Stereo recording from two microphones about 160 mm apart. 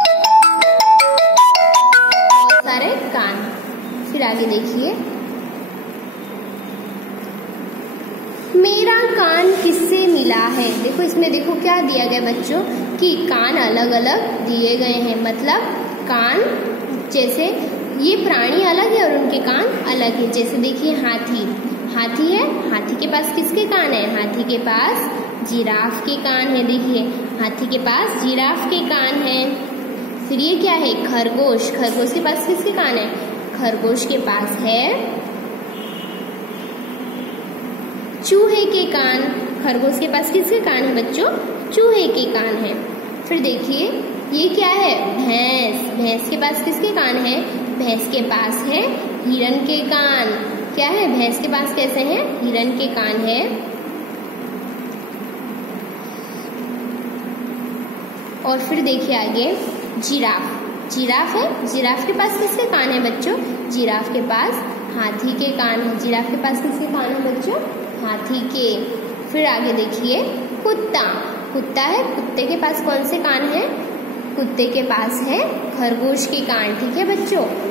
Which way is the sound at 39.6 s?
35° left (ahead or behind).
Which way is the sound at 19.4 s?
25° left (ahead or behind).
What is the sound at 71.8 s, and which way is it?
A woman's voice, 20° left (ahead or behind).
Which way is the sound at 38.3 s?
25° left (ahead or behind).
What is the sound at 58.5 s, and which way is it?
A woman's voice, 25° left (ahead or behind).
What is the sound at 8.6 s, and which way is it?
A woman's voice, 15° left (ahead or behind).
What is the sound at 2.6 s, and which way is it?
Music, 25° left (ahead or behind).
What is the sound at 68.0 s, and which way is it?
A woman's voice, 25° left (ahead or behind).